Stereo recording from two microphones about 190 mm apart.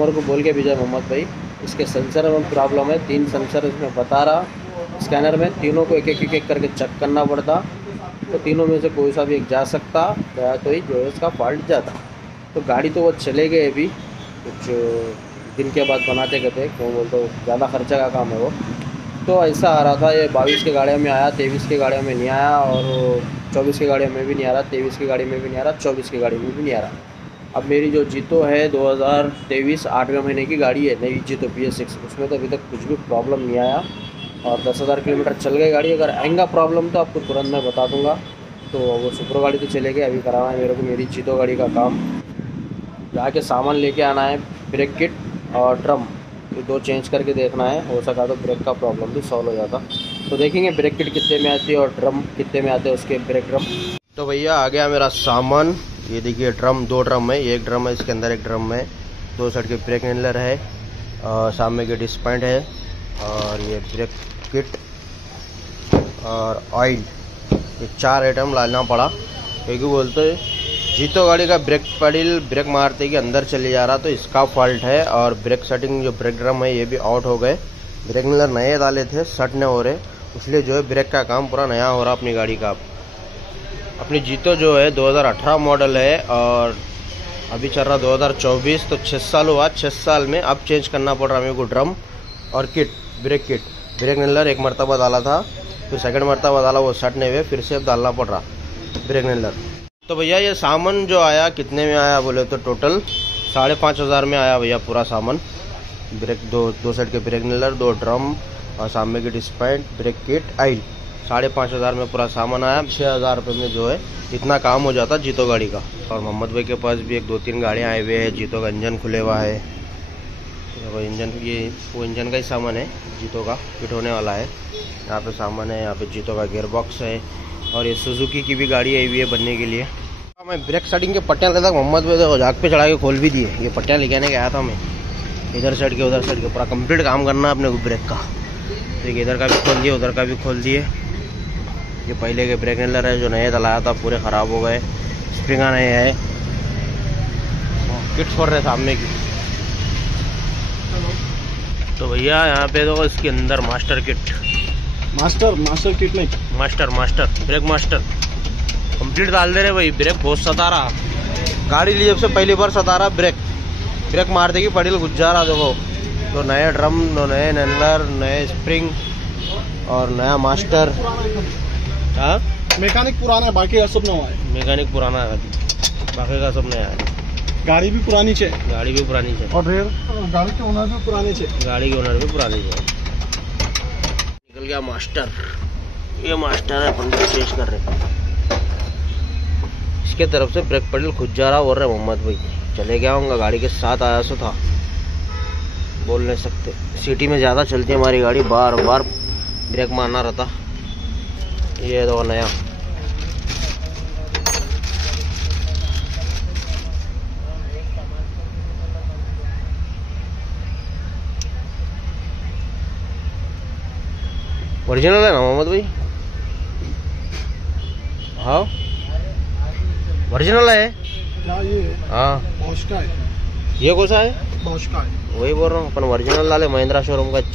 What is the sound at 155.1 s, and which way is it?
Speech, 30° right (ahead or behind).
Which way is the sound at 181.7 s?
40° right (ahead or behind).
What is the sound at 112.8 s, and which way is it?
Speech, 25° right (ahead or behind).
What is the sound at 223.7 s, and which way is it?
Speech, 40° right (ahead or behind).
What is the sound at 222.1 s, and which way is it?
Speech, 20° right (ahead or behind).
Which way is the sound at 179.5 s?
20° right (ahead or behind).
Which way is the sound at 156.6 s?
10° right (ahead or behind).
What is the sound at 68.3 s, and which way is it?
A man's voice, 5° right (ahead or behind).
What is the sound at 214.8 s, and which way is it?
Speech, 10° right (ahead or behind).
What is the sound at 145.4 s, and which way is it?
Speech, 5° right (ahead or behind).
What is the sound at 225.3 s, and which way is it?
Speech, 10° right (ahead or behind).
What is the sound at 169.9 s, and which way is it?
Speech, 25° right (ahead or behind).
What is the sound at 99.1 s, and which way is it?
Speech, 5° right (ahead or behind).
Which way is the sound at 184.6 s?
Centre (ahead or behind).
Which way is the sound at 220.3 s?
15° right (ahead or behind).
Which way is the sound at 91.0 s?
Centre (ahead or behind).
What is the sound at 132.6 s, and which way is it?
Speech, 5° right (ahead or behind).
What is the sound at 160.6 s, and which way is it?
Speech, 35° right (ahead or behind).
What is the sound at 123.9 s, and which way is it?
Speech, centre (ahead or behind).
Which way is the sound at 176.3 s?
40° right (ahead or behind).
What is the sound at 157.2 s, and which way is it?
Speech, 25° right (ahead or behind).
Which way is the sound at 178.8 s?
35° right (ahead or behind).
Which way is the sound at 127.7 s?
5° right (ahead or behind).